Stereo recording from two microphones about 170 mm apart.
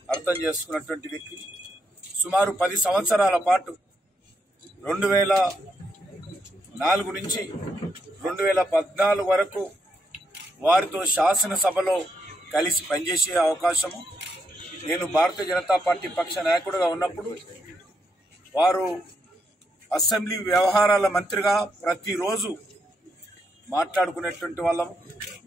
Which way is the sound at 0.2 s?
10° right (ahead or behind).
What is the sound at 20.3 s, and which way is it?
Speech, 20° left (ahead or behind).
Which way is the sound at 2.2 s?
10° right (ahead or behind).